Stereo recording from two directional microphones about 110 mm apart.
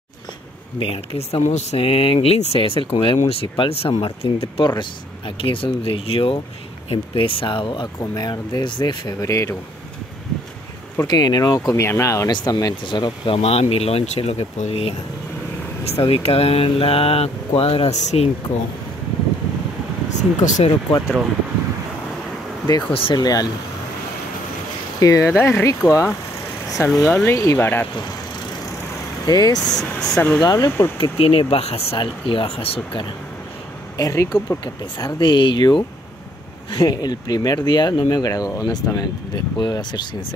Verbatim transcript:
Bien, aquí estamos en Lince, es el comedor municipal San Martín de Porres. Aquí es donde yo he empezado a comer desde febrero. Porque en enero no comía nada, honestamente, solo tomaba mi lonche lo que podía. Está ubicada en la cuadra cinco, cinco cero cuatro de José Leal. Y de verdad es rico, ¿eh? Saludable y barato. Es saludable porque tiene baja sal y baja azúcar. Es rico porque a pesar de ello, el primer día no me agradó, honestamente, les puedo ser sincero.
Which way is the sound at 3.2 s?
65° left (ahead or behind).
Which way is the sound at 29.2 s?
35° left (ahead or behind).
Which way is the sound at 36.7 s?
40° left (ahead or behind).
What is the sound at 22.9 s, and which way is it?
Speech, 55° left (ahead or behind).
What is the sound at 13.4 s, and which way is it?
Speech, 65° left (ahead or behind).